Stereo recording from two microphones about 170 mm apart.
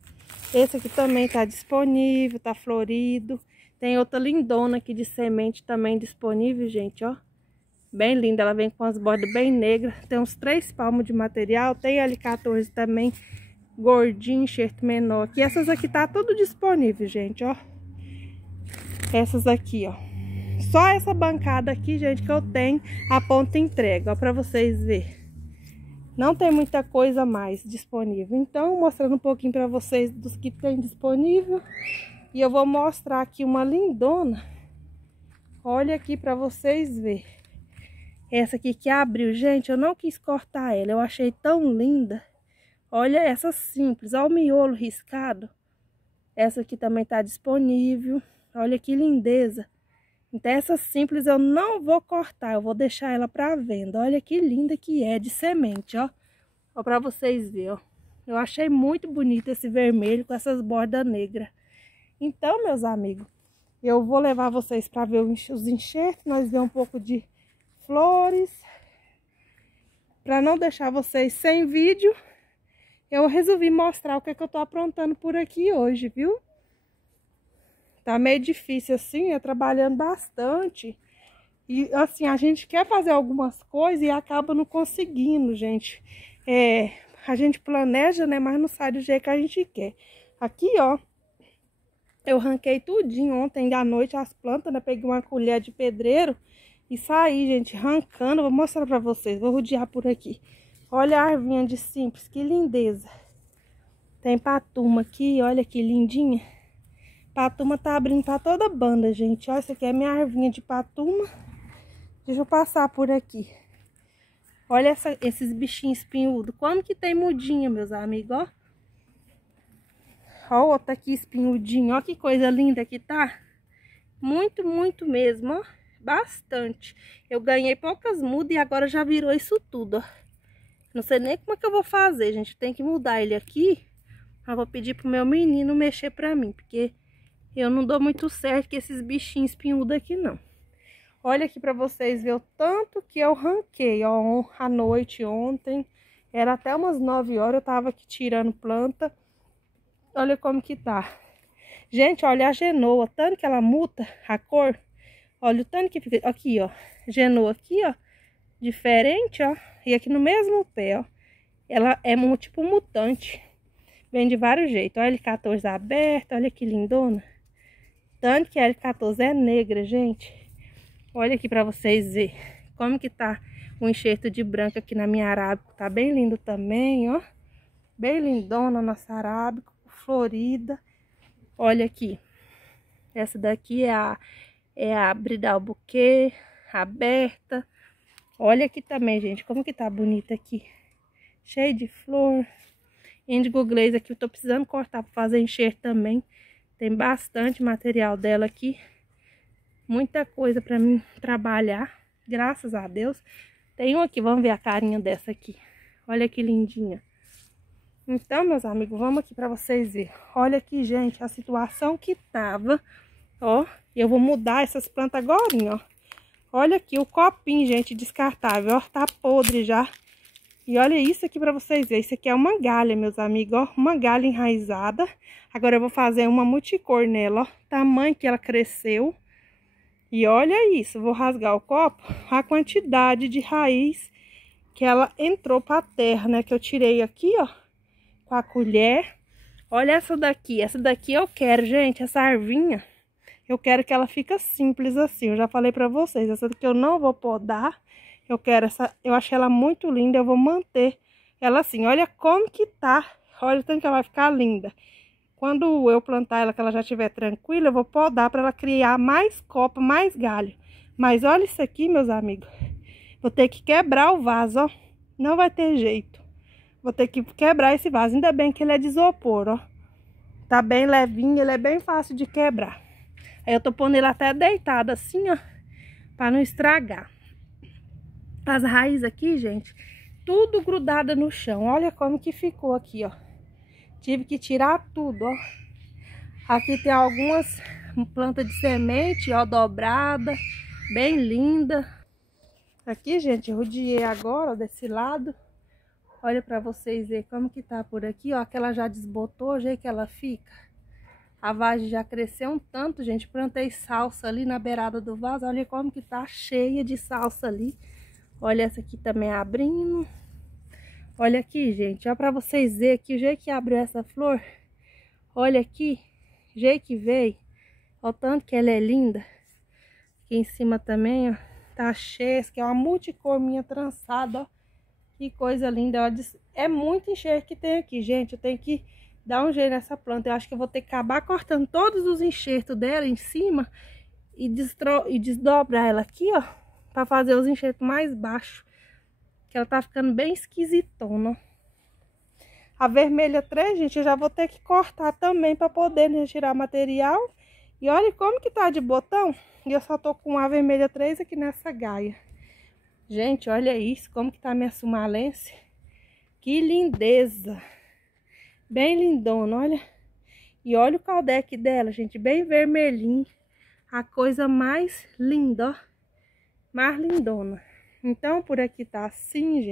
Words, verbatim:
Esse aqui também tá disponível, tá florido. Tem outra lindona aqui de semente também disponível, gente, ó. Bem linda, ela vem com as bordas bem negras. Tem uns três palmos de material. Tem L quatorze também, gordinho, enxerto menor. Aqui, essas aqui tá tudo disponível, gente, ó. Essas aqui, ó. Só essa bancada aqui, gente, que eu tenho a ponta entrega, ó, pra vocês verem. Não tem muita coisa mais disponível. Então, mostrando um pouquinho pra vocês dos que tem disponível. E eu vou mostrar aqui uma lindona. Olha aqui pra vocês verem. Essa aqui que abriu, gente, eu não quis cortar ela. Eu achei tão linda. Olha essa simples, olha o miolo riscado. Essa aqui também tá disponível. Olha que lindeza. Então essa simples eu não vou cortar, eu vou deixar ela pra venda. Olha que linda que é, de semente, ó. Ó, pra vocês verem, ó. Eu achei muito bonito esse vermelho com essas bordas negras. Então, meus amigos, eu vou levar vocês pra ver os enxertos. Nós vemos um pouco de flores. Pra não deixar vocês sem vídeo, eu resolvi mostrar o que é que eu tô aprontando por aqui hoje, viu? Tá meio difícil assim, é trabalhando bastante. E assim, a gente quer fazer algumas coisas e acaba não conseguindo, gente. É, a gente planeja, né, mas não sai do jeito que a gente quer. Aqui, ó, eu ranquei tudinho ontem à noite as plantas, né? Peguei uma colher de pedreiro e saí, gente, arrancando. Vou mostrar pra vocês, vou rodear por aqui. Olha a arvinha de simples, que lindeza. Tem patuma aqui, olha que lindinha. Patuma tá abrindo pra toda banda, gente. Olha, essa aqui é minha arvinha de patuma. Deixa eu passar por aqui. Olha essa, esses bichinhos espinhudos. Como que tem mudinha, meus amigos, ó. Ó, outra aqui espinhudinho. Ó que coisa linda que tá. Muito, muito mesmo, ó. Bastante. Eu ganhei poucas mudas e agora já virou isso tudo, ó. Não sei nem como é que eu vou fazer, gente. Tem que mudar ele aqui. Eu vou pedir pro meu menino mexer pra mim, porque eu não dou muito certo com esses bichinhos espinhudos aqui, não. Olha aqui pra vocês verem o tanto que eu ranquei, ó, à noite ontem. Era até umas nove horas, eu tava aqui tirando planta. Olha como que tá. Gente, olha a genoa, tanto que ela muda a cor. Olha o tanto que fica aqui, ó. Genoa aqui, ó. Diferente, ó. E aqui no mesmo pé, ó. Ela é um tipo mutante. Vem de vários jeitos. Olha L quatorze aberta, olha que lindona. Tanto que a L quatorze é negra, gente. Olha aqui pra vocês verem como que tá o enxerto de branco aqui na minha arábica. Tá bem lindo também, ó. Bem lindona a nossa arábica, florida. Olha aqui. Essa daqui é a, é a Bridal Bouquet, aberta. Olha aqui também, gente, como que tá bonita aqui. Cheio de flor. Indigo Glaze aqui, eu tô precisando cortar pra fazer enxerto também. Tem bastante material dela aqui. Muita coisa pra mim trabalhar, graças a Deus. Tem um aqui, vamos ver a carinha dessa aqui. Olha que lindinha. Então, meus amigos, vamos aqui pra vocês verem. Olha aqui, gente, a situação que tava. Ó, eu vou mudar essas plantas agora, ó. Olha aqui o copinho, gente, descartável, ó, tá podre já. E olha isso aqui pra vocês verem. Isso aqui é uma galha, meus amigos, ó. Uma galha enraizada. Agora eu vou fazer uma multicor nela, ó. Tamanho que ela cresceu. E olha isso, vou rasgar o copo. A quantidade de raiz que ela entrou pra terra, né? Que eu tirei aqui, ó. Com a colher. Olha essa daqui. Essa daqui eu quero, gente. Essa arvinha. Eu quero que ela fique simples assim. Eu já falei pra vocês. Essa daqui eu não vou podar. Eu quero essa, eu achei ela muito linda, eu vou manter ela assim. Olha como que tá, olha o tanto que ela vai ficar linda. Quando eu plantar ela, que ela já estiver tranquila, eu vou podar para ela criar mais copa, mais galho. Mas olha isso aqui, meus amigos. Vou ter que quebrar o vaso, ó. Não vai ter jeito. Vou ter que quebrar esse vaso. Ainda bem que ele é de isopor, ó. Tá bem levinho, ele é bem fácil de quebrar. Aí eu tô pondo ele até deitado assim, ó, para não estragar. As raízes aqui, gente, tudo grudada no chão. Olha como que ficou aqui, ó. Tive que tirar tudo, ó. Aqui tem algumas plantas de semente, ó, dobrada, bem linda. Aqui, gente, eu rodeei agora, ó, desse lado. Olha pra vocês verem como que tá por aqui, ó. Aquela já desbotou, o jeito que ela fica. A vagem já cresceu um tanto, gente. Plantei salsa ali na beirada do vaso. Olha como que tá cheia de salsa ali. Olha essa aqui também abrindo. Olha aqui, gente. Ó, pra vocês verem aqui o jeito que abriu essa flor. Olha aqui. O jeito que veio. Olha o tanto que ela é linda. Aqui em cima também, ó. Tá cheia. Essa aqui é uma multicor minha trançada, ó. Que coisa linda. Ó. É muito enxerto que tem aqui, gente. Eu tenho que dar um jeito nessa planta. Eu acho que eu vou ter que acabar cortando todos os enxertos dela em cima. E, destro... e desdobrar ela aqui, ó. Pra fazer os enxertos mais baixos. Que ela tá ficando bem esquisitona. A vermelha três, gente, eu já vou ter que cortar também pra poder, né, tirar material. E olha como que tá de botão. E eu só tô com a vermelha três aqui nessa gaia. Gente, olha isso, como que tá a minha sumalense. Que lindeza. Bem lindona, olha. E olha o caldeque dela, gente, bem vermelhinho. A coisa mais linda, ó. Mais lindona. Então, por aqui tá assim, gente.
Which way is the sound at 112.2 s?
20° left (ahead or behind).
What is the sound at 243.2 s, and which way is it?
Speech, 5° left (ahead or behind).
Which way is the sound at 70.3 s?
15° left (ahead or behind).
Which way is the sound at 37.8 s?
5° left (ahead or behind).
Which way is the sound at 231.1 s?
Centre (ahead or behind).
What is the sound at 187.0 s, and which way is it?
Speech, 5° right (ahead or behind).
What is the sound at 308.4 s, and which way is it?
A woman's voice, 5° left (ahead or behind).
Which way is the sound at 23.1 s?
Centre (ahead or behind).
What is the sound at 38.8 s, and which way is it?
A woman's voice, centre (ahead or behind).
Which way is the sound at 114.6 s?
10° left (ahead or behind).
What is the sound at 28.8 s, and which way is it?
Speech, 15° right (ahead or behind).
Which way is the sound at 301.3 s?
5° left (ahead or behind).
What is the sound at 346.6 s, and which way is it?
A woman's voice, centre (ahead or behind).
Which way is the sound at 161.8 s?
Centre (ahead or behind).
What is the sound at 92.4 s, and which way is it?
Speech, centre (ahead or behind).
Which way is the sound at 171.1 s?
10° left (ahead or behind).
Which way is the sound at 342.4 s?
10° left (ahead or behind).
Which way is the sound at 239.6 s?
Centre (ahead or behind).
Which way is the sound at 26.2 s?
Centre (ahead or behind).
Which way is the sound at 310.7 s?
15° left (ahead or behind).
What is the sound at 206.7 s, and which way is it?
Speech, 20° right (ahead or behind).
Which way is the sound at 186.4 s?
25° right (ahead or behind).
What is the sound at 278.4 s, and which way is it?
A woman's voice, 10° left (ahead or behind).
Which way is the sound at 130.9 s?
Centre (ahead or behind).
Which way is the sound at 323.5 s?
Centre (ahead or behind).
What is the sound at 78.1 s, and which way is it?
A woman's voice, centre (ahead or behind).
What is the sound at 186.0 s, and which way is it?
Speech, 30° right (ahead or behind).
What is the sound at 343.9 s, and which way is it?
Speech, 5° left (ahead or behind).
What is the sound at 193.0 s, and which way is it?
Speech, 5° left (ahead or behind).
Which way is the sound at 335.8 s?
15° right (ahead or behind).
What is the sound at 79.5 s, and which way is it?
A woman's voice, 15° left (ahead or behind).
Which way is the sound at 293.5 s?
20° left (ahead or behind).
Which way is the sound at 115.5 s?
Centre (ahead or behind).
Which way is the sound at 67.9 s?
20° left (ahead or behind).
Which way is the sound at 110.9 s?
10° left (ahead or behind).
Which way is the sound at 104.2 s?
5° left (ahead or behind).